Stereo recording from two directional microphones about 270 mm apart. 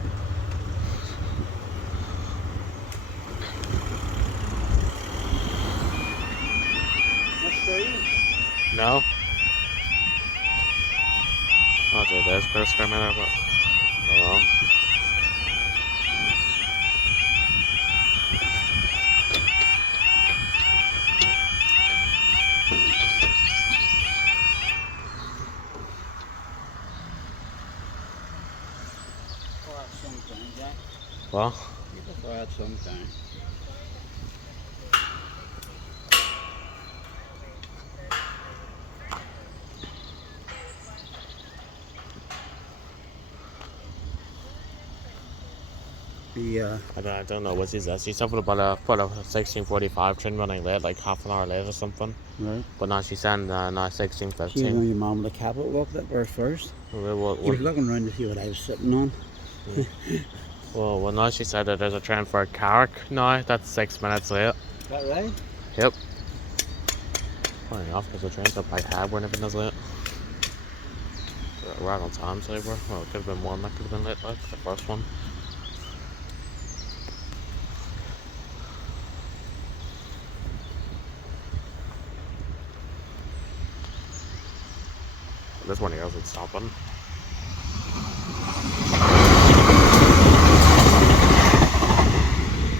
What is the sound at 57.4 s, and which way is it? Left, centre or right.
Speech, right.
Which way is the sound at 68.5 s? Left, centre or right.
Centre.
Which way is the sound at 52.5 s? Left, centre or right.
Centre.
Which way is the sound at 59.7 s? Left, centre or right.
Right.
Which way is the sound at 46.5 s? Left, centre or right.
Right.